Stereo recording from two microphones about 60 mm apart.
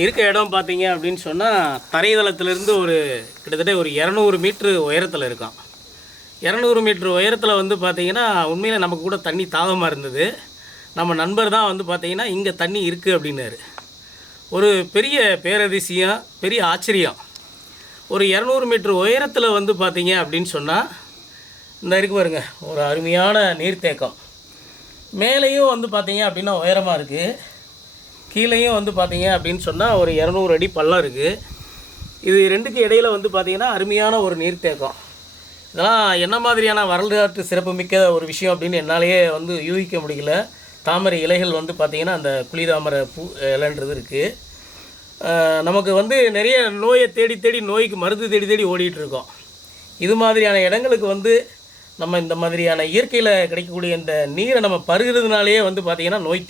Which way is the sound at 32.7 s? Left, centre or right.
Right.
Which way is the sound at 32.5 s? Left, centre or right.
Right.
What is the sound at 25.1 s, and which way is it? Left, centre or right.
Speech, left.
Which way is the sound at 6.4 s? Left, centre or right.
Centre.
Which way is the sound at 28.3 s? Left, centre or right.
Left.